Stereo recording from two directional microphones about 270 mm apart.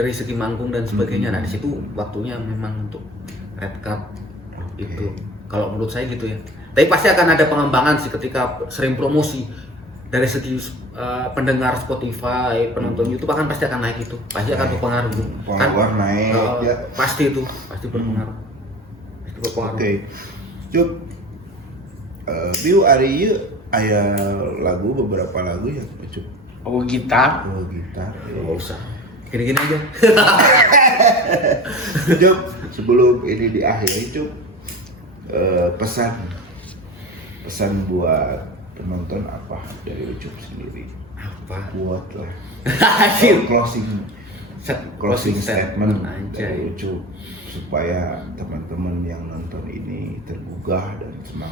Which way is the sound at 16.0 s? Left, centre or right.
Right.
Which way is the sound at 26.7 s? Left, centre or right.
Centre.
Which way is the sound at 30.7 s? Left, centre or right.
Right.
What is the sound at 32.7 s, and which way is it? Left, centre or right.
Speech, right.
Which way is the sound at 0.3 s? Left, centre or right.
Centre.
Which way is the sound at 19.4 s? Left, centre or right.
Right.